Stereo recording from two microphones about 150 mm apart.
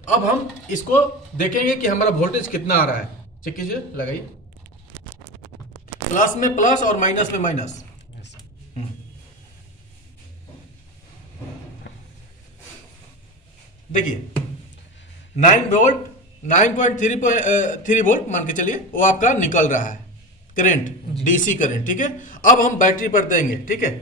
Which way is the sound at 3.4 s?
70° left (ahead or behind).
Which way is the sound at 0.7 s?
55° left (ahead or behind).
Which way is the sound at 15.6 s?
55° left (ahead or behind).